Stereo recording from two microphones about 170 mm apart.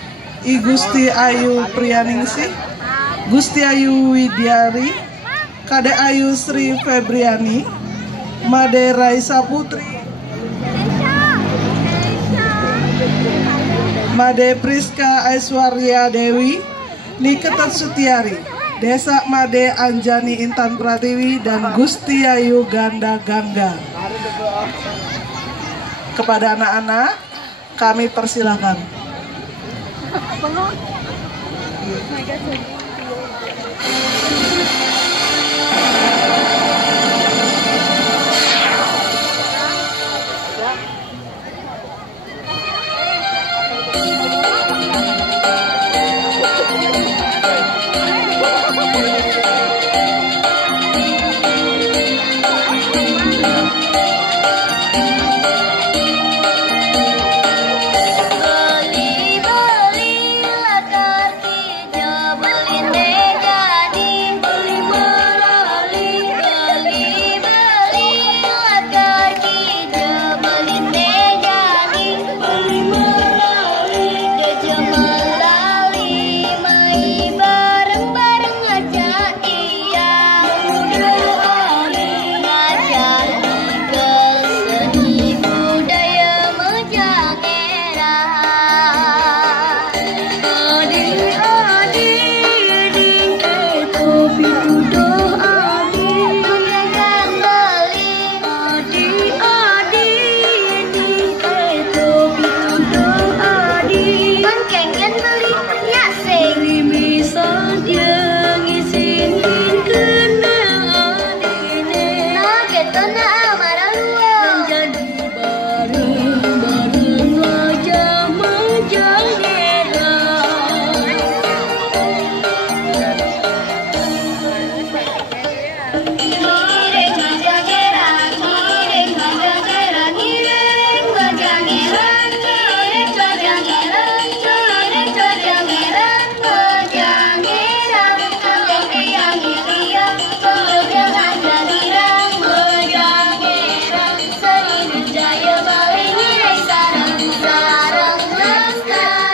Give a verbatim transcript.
I Gusti Ayu Priyaningsih, Gusti Ayu Widyari, Kade Ayu Sri Febriani, Made Raisa Putri, Made Priska Aiswarya Dewi, Niketat Sutiari, Desa Made Anjani Intan Pratiwi, dan Gusti Ayu Ganda Gangga. Kepada anak-anak kami persilahkan.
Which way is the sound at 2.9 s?
30° right (ahead or behind).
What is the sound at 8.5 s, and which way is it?
A woman's voice, 30° right (ahead or behind).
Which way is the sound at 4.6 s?
30° right (ahead or behind).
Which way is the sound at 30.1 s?
30° right (ahead or behind).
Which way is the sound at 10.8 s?
15° right (ahead or behind).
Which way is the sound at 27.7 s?
30° right (ahead or behind).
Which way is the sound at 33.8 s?
30° right (ahead or behind).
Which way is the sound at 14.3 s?
30° right (ahead or behind).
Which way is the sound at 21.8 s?
25° right (ahead or behind).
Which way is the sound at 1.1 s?
30° right (ahead or behind).